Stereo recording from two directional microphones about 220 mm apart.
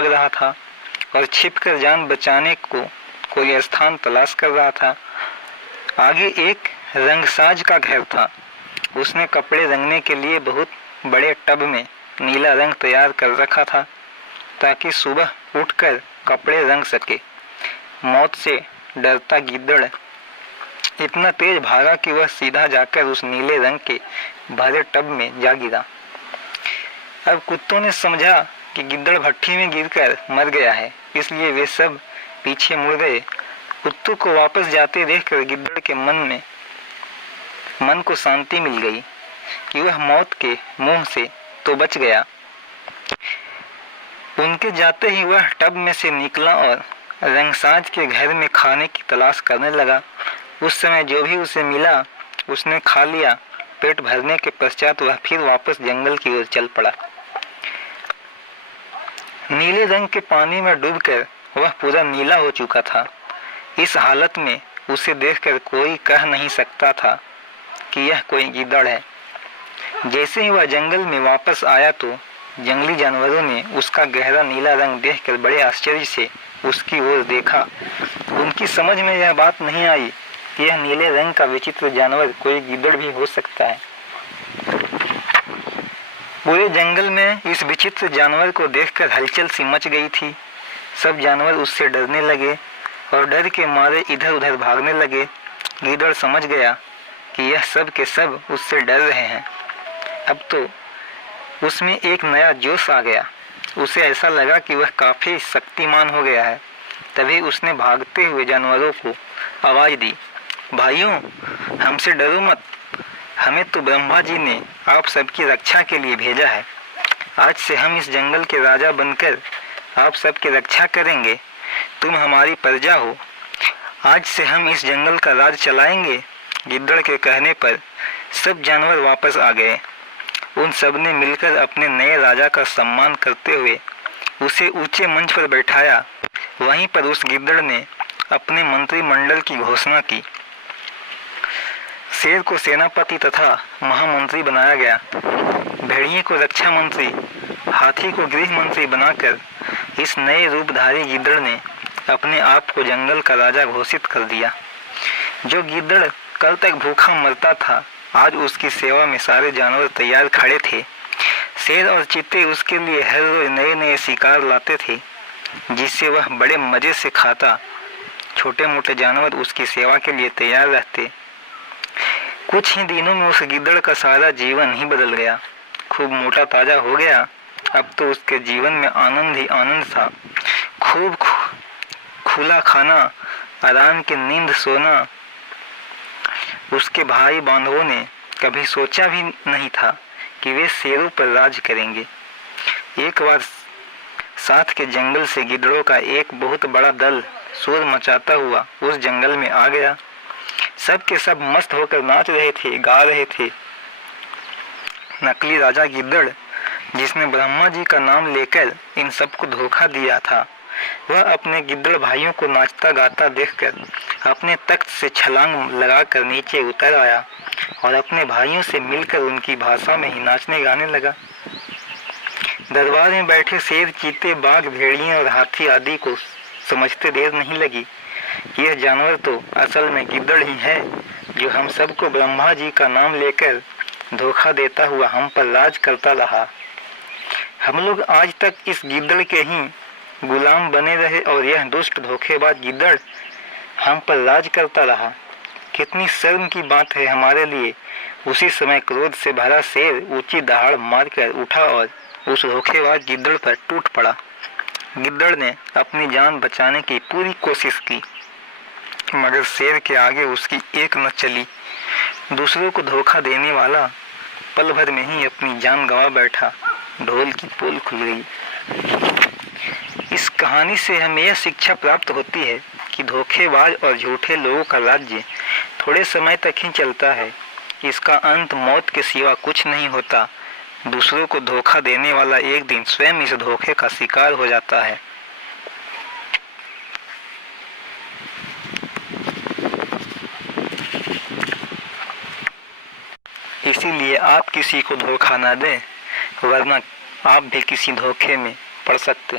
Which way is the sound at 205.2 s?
45° left (ahead or behind).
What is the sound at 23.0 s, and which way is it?
Speech, 40° left (ahead or behind).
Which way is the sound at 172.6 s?
45° left (ahead or behind).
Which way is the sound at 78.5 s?
40° left (ahead or behind).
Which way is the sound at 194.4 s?
45° left (ahead or behind).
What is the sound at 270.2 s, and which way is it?
A man's voice, 40° left (ahead or behind).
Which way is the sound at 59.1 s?
40° left (ahead or behind).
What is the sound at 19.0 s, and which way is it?
Speech, 45° left (ahead or behind).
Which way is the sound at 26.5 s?
40° left (ahead or behind).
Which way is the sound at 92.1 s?
50° left (ahead or behind).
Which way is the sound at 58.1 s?
40° left (ahead or behind).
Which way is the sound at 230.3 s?
40° left (ahead or behind).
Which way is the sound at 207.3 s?
45° left (ahead or behind).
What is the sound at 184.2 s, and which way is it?
Speech, 45° left (ahead or behind).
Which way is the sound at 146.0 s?
45° left (ahead or behind).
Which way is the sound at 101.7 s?
50° left (ahead or behind).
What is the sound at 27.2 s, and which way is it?
Speech, 40° left (ahead or behind).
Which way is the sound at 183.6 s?
45° left (ahead or behind).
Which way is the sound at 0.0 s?
45° left (ahead or behind).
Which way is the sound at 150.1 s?
45° left (ahead or behind).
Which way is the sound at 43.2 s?
40° left (ahead or behind).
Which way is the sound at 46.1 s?
40° left (ahead or behind).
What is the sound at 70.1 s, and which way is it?
Speech, 40° left (ahead or behind).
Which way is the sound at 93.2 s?
50° left (ahead or behind).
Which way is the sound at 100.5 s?
90° left.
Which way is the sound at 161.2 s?
50° left (ahead or behind).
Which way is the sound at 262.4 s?
45° left (ahead or behind).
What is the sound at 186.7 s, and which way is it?
Speech, 45° left (ahead or behind).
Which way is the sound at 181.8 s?
45° left (ahead or behind).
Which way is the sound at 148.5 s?
45° left (ahead or behind).